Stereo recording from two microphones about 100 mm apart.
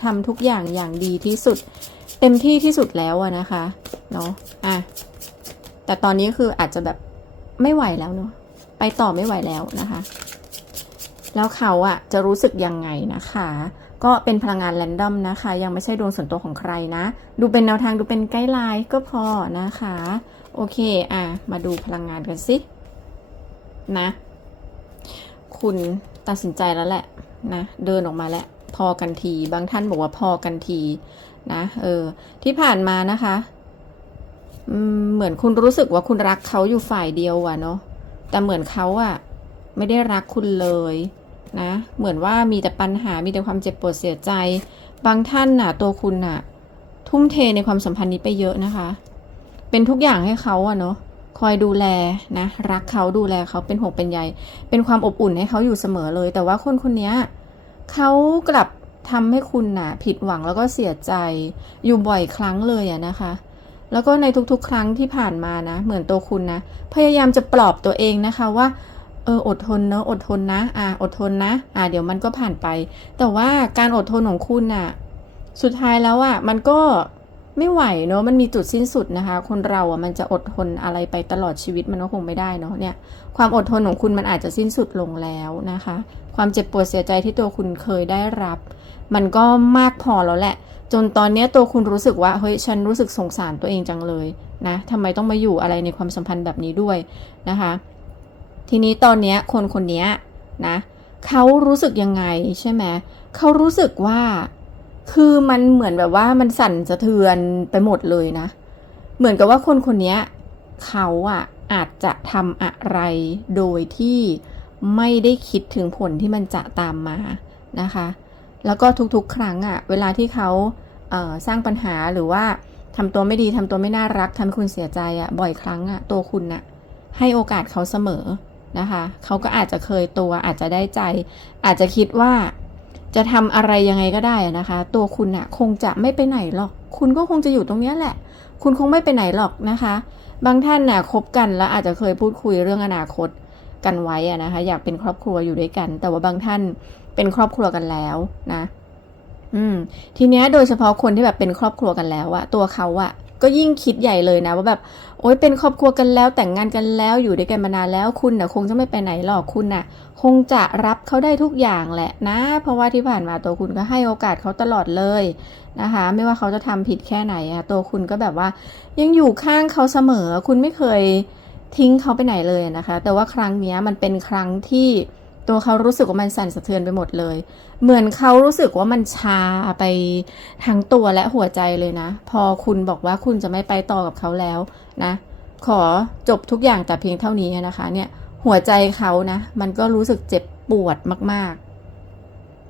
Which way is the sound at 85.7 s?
45° left (ahead or behind).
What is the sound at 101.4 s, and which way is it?
A woman's voice, 40° left (ahead or behind).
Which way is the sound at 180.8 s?
45° left (ahead or behind).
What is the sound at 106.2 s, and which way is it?
A woman's voice, 40° left (ahead or behind).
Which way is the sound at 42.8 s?
55° left (ahead or behind).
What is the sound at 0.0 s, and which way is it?
A woman's voice, 30° left (ahead or behind).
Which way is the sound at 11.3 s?
40° left (ahead or behind).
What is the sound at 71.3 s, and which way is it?
A woman's voice, 45° left (ahead or behind).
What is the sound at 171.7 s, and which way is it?
Speech, 40° left (ahead or behind).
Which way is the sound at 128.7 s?
45° left (ahead or behind).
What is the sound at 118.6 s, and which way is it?
A woman's voice, 35° left (ahead or behind).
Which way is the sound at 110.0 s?
45° left (ahead or behind).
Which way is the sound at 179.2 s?
55° left (ahead or behind).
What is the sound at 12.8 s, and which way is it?
A woman's voice, 45° left (ahead or behind).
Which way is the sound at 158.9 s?
50° left (ahead or behind).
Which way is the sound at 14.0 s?
25° left (ahead or behind).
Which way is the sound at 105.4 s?
30° left (ahead or behind).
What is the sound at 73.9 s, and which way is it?
A woman's voice, 40° left (ahead or behind).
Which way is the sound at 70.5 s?
40° left (ahead or behind).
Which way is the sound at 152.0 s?
50° left (ahead or behind).